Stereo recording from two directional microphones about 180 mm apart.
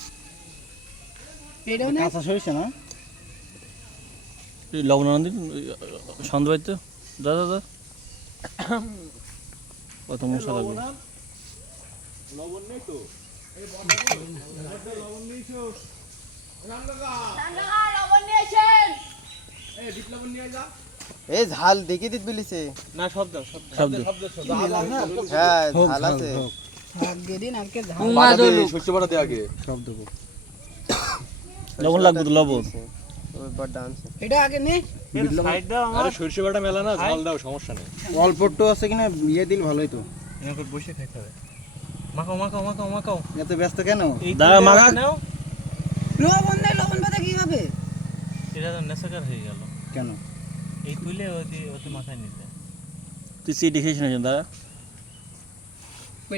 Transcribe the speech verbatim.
এটাও না কাঁচা সরিষা না এই লবণ আনন্দ সন্ধ্যাবাইতে দাদা দাদা কত মশলা লাগবে লবণ নেই তো এই লবণ নিয়েছো রামদাদা রামদাদা লবণ নিয়েছেন এই বিট লবণ নিয়ে যা এই ঝাল দেখে দিত বলিছে না শব্দ শব্দ শব্দ শব্দ হ্যাঁ ঝাল আছে ভাগ দিয়ে দিন আজকে ঝাল বাড়া শস্য বাড়া দে আগে শব্দ গো লবণ লাগবে তো লবণ ওই বড় ডান্স এটা আগে নে সাইড দাও আরে সরষে বাটা মেলা না ঝাল দাও সমস্যা নেই অল্প একটু আছে কিনা বিয়ে দিল ভালোই তো এরকম বসে খাইতে হবে মাখাও মাখাও মাখাও মাখাও এত ব্যস্ত কেন দাঁড়া মাখা নাও লবণ নাই লবণ বাটা কি হবে এটা তো নেশাকার হয়ে গেল কেন এই তুলে ওতে ওতে মাথায় নিতে তুই সিডি খেয়েছিস না দাদা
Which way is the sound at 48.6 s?
40° left (ahead or behind).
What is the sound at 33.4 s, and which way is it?
Speech, 15° left (ahead or behind).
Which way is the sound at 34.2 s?
45° left (ahead or behind).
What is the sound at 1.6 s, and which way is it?
Speech, 50° left (ahead or behind).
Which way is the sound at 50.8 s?
40° left (ahead or behind).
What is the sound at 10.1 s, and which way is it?
Speech, 45° right (ahead or behind).